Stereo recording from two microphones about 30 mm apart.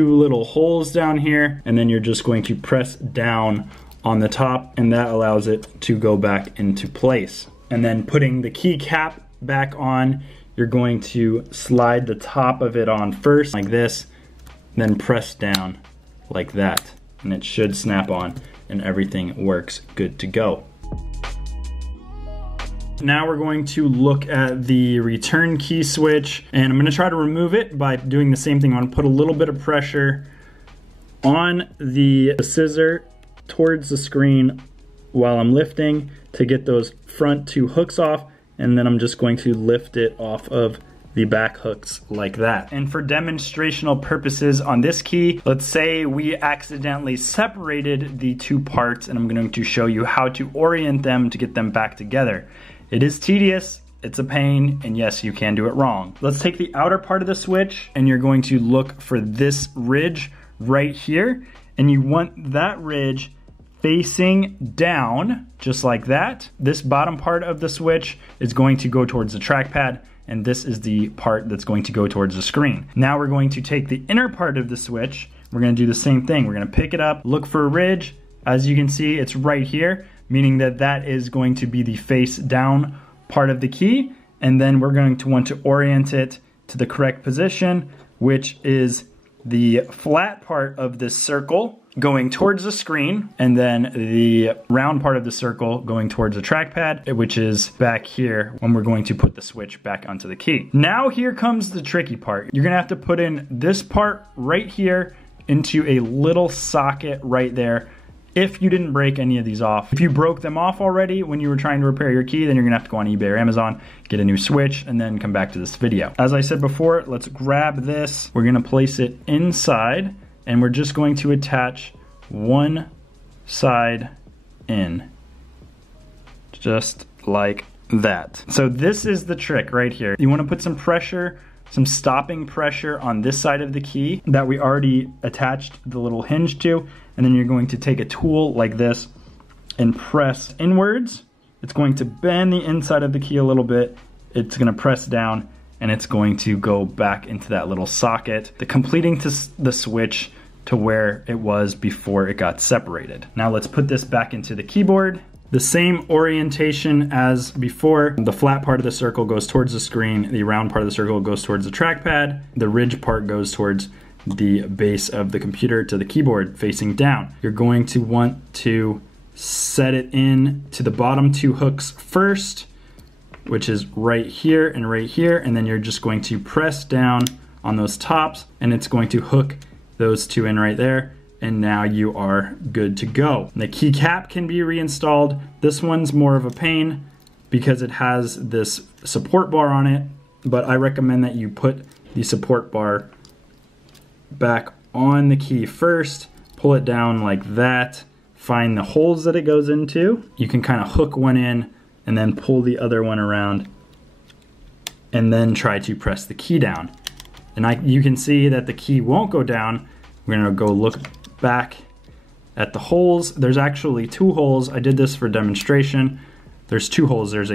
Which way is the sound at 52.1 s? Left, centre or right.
Left.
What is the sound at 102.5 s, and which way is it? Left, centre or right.
Speech, left.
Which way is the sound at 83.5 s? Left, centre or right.
Left.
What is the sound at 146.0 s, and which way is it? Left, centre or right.
Speech, left.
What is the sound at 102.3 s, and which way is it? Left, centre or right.
Speech, centre.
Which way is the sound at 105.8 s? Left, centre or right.
Centre.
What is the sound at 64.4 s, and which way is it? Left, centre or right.
Speech, left.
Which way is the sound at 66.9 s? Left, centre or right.
Centre.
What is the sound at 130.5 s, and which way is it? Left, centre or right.
Speech, left.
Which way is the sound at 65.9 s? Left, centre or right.
Left.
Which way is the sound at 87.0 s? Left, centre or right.
Left.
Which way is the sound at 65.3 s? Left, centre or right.
Left.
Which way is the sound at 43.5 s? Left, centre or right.
Left.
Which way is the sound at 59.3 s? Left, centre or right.
Left.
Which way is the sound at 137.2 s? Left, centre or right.
Left.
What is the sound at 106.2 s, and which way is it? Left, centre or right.
Speech, left.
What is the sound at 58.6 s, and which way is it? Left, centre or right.
Speech, centre.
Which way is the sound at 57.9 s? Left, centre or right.
Left.